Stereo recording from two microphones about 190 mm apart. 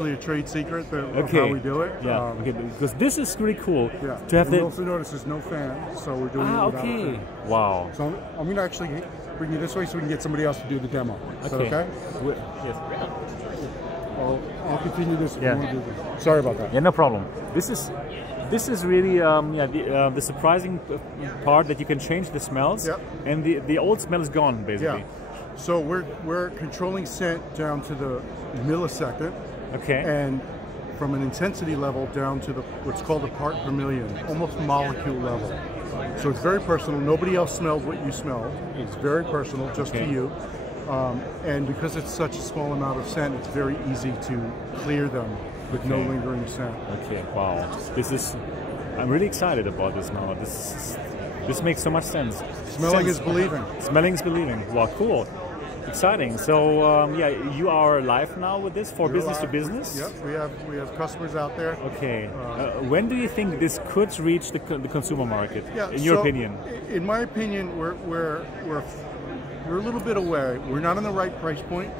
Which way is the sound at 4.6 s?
15° left (ahead or behind).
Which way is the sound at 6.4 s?
40° left (ahead or behind).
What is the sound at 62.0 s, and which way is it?
Speech, 45° left (ahead or behind).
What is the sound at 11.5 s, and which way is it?
A man's voice, 25° left (ahead or behind).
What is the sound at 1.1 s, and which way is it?
Speech, 40° left (ahead or behind).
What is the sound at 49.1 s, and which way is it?
Speech, 40° left (ahead or behind).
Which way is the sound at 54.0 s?
40° left (ahead or behind).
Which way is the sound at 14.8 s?
Centre (ahead or behind).